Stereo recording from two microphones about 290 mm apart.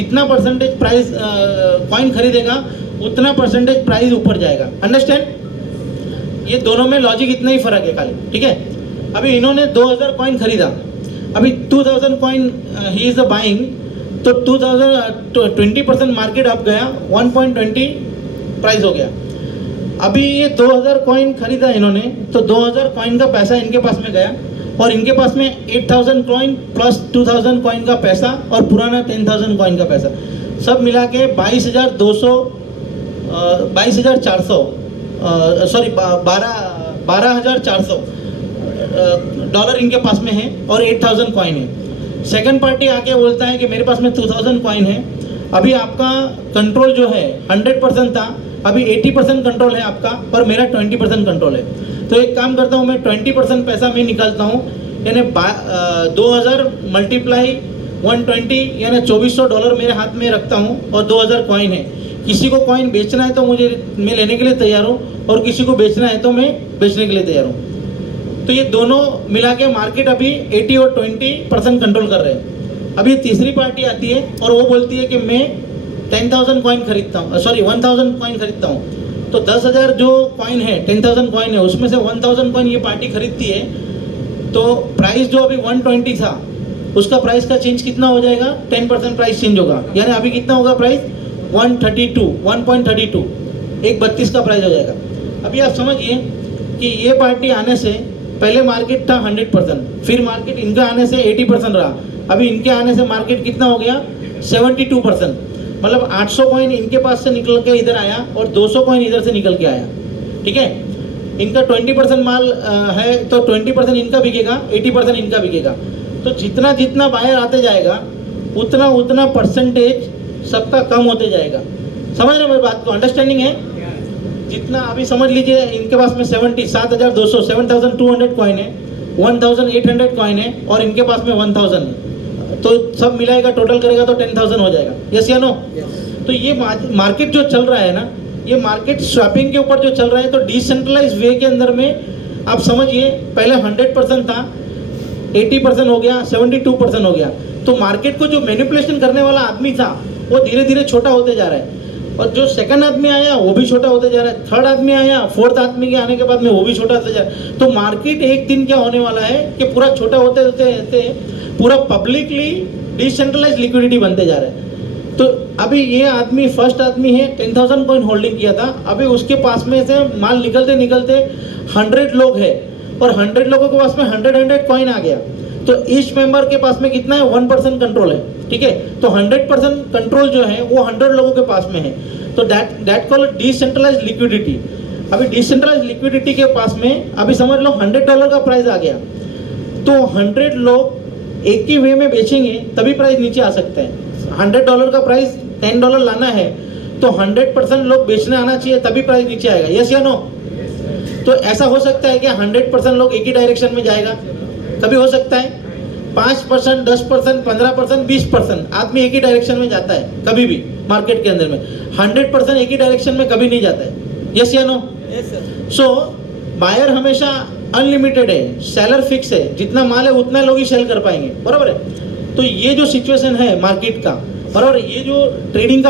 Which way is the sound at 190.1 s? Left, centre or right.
Left.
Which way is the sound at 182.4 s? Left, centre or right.
Left.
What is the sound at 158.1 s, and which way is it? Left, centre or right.
Speech, left.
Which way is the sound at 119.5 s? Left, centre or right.
Left.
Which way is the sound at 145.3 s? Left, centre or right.
Left.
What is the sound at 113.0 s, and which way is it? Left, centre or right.
A man's voice, left.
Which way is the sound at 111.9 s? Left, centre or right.
Left.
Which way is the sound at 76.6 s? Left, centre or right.
Left.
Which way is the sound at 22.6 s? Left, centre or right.
Left.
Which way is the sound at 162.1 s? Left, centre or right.
Left.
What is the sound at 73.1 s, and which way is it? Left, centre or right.
A man's voice, left.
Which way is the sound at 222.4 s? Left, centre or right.
Left.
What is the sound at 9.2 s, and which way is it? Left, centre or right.
Speech, left.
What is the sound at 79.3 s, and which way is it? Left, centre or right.
A man's voice, left.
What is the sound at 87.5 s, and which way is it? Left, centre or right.
A man's voice, left.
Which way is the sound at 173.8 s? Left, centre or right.
Left.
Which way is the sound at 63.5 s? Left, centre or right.
Left.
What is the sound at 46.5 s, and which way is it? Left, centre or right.
A man's voice, left.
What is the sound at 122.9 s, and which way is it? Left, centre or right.
A man's voice, left.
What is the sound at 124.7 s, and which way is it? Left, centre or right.
A man's voice, left.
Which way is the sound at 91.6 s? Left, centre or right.
Left.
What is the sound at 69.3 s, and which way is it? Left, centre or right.
A man's voice, left.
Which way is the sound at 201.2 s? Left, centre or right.
Left.